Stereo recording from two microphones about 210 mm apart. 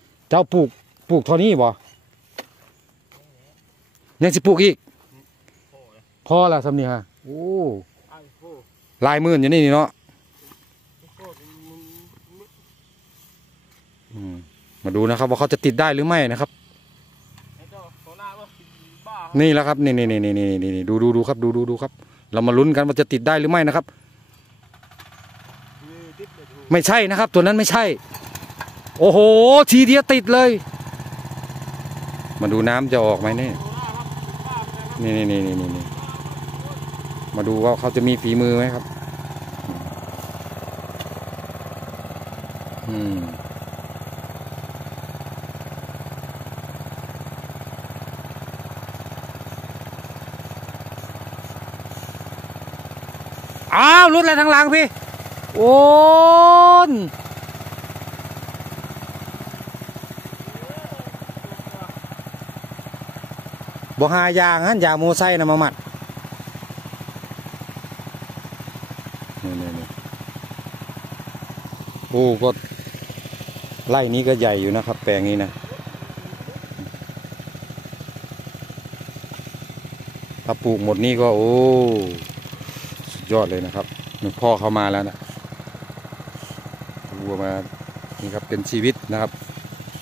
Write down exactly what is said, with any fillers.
เจ้าปลูกปลูกเท่านี้บ่ยังสิปลูกอีกพอละสำเนียฮะโอ้ลายมื่นอยู่นี่เนาะมาดูนะครับว่าเขาจะติดได้หรือไม่นะครับนี่แหละครับนี่นี่นี่นี่นี่นี่ดูดูดูครับดูดูดูครับเรามาลุ้นกันว่าจะติดได้หรือไม่นะครับไม่ใช่นะครับตัวนั้นไม่ใช่โอ้โหทีเดียวติดเลยมาดูน้ำจะออกไหมเนี่ยนี่นี่นี่นี่นี่มาดูว่าเขาจะมีฝีมือไหมครับอืมอ้าวรุดอะไรทางหลังพี่โอ้นบ่หายางฮั่นยางโมไซนะมามัดนี่นี่นี่โอ้ก็ไร่นี้ก็ใหญ่อยู่นะครับแปลงนี้นะถ้าปลูกหมดนี่ก็โอ้สุดยอดเลยนะครับพ่อเขามาแล้วนะวัวมานี่ครับเป็นชีวิตนะครับ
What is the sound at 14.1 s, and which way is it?
Speech, centre (ahead or behind).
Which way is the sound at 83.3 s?
10° right (ahead or behind).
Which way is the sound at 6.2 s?
25° right (ahead or behind).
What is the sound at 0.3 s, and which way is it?
Speech, 25° right (ahead or behind).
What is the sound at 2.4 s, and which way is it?
Chop, 35° right (ahead or behind).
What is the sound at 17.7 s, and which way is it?
Music, centre (ahead or behind).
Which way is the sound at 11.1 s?
Centre (ahead or behind).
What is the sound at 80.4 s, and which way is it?
Speech, 10° right (ahead or behind).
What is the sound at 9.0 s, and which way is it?
Speech, 5° right (ahead or behind).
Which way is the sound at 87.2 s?
5° right (ahead or behind).